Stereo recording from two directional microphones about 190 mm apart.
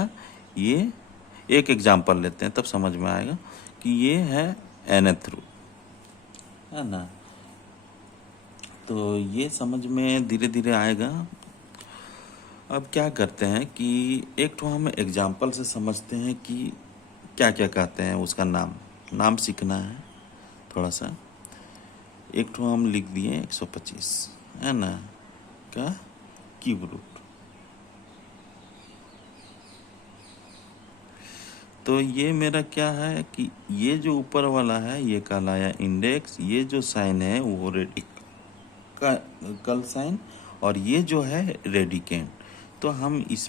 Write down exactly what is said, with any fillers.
ये एक एग्जाम्पल लेते हैं तब समझ में आएगा कि ये है nth रूट, है ना। तो ये समझ में धीरे धीरे आएगा। अब क्या करते हैं कि एक तो हम एग्जाम्पल से समझते हैं कि क्या क्या कहते हैं, उसका नाम नाम सीखना है थोड़ा सा। एक तो हम लिख दिए एक सौ पच्चीस, है ना, का क्यूब रूट। तो ये मेरा क्या है कि ये जो ऊपर वाला है ये कहलाया इंडेक्स, ये जो साइन है वो रेडिकल साइन, और ये जो है रेडिकेंट। तो हम इस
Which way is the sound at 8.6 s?
30° left (ahead or behind).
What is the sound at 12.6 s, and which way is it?
Speech, 55° left (ahead or behind).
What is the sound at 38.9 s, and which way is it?
Speech, 40° left (ahead or behind).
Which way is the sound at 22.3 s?
45° left (ahead or behind).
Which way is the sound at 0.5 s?
50° left (ahead or behind).